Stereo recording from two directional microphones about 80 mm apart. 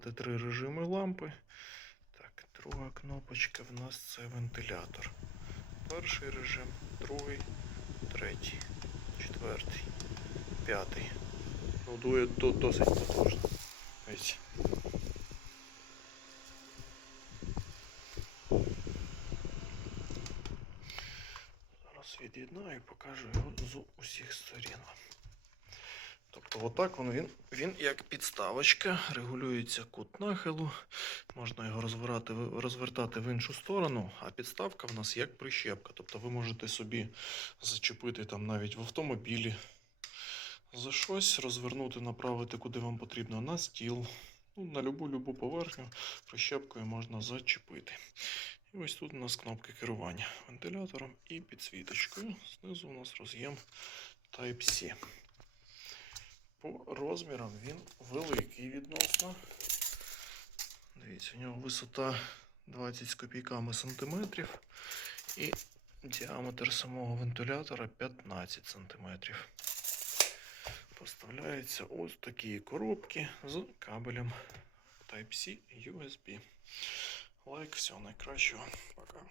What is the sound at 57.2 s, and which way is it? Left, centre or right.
Speech, right.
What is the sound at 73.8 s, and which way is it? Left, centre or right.
Speech, centre.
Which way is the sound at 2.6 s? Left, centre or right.
Left.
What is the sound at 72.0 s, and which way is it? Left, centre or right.
Speech, left.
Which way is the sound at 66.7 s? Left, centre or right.
Centre.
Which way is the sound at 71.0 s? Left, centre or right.
Left.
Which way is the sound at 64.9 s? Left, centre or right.
Left.